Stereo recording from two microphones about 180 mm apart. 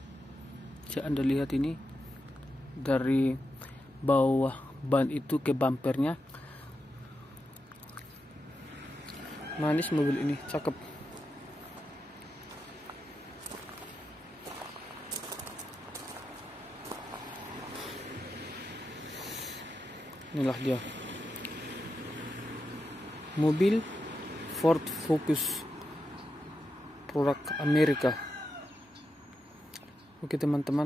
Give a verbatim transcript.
Bisa Anda lihat ini, dari bawah ban itu ke bumpernya. Manis mobil ini, cakep. Inilah dia mobil Ford Focus, produk Amerika. Oke teman-teman,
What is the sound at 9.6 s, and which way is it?
Speech, 10° left (ahead or behind).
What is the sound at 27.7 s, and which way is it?
Speech, centre (ahead or behind).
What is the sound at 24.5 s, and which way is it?
Speech, centre (ahead or behind).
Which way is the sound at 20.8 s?
90° right.